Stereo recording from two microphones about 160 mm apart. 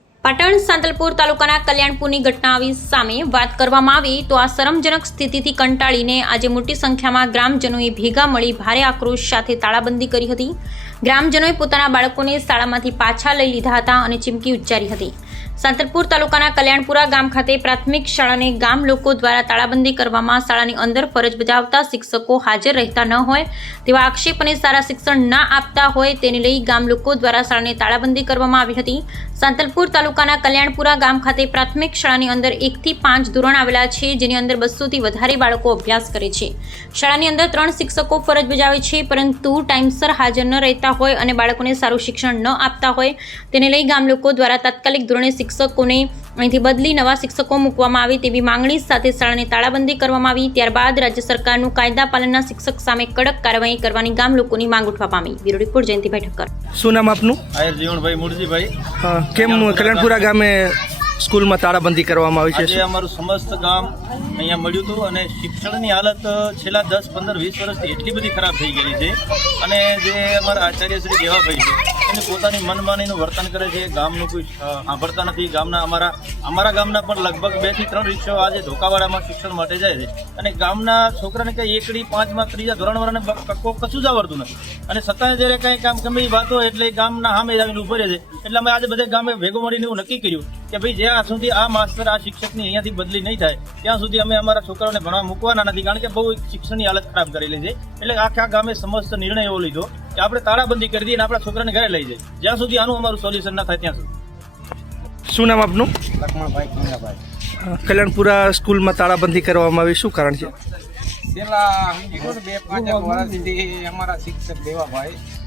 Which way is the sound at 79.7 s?
40° right (ahead or behind).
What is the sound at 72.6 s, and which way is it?
Speech, 5° right (ahead or behind).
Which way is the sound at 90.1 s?
45° right (ahead or behind).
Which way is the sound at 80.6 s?
10° right (ahead or behind).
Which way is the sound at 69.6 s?
5° right (ahead or behind).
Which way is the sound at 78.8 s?
5° right (ahead or behind).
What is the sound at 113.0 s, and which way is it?
Speech, 15° right (ahead or behind).